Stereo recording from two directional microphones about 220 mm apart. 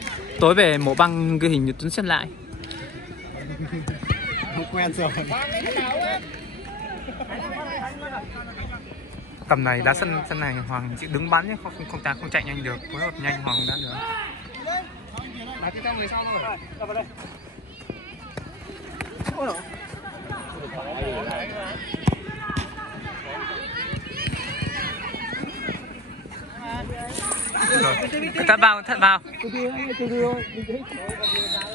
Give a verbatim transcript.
Tối về mổ băng ghi hình cho Tuấn xem lại. Không quen rồi. Tầm này đá sân sân này Hoàng chỉ đứng bắn nhé, không không ta không chạy nhanh được, phối hợp nhanh Hoàng đã được. Đá tiếp theo người sau thôi. Vào đây. Ôi giời. Thật vào, thật vào.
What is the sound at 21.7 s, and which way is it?
Basketball bounce, 40° right (ahead or behind).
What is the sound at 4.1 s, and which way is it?
Speech, 40° left (ahead or behind).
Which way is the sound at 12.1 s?
Centre (ahead or behind).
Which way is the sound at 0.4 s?
5° left (ahead or behind).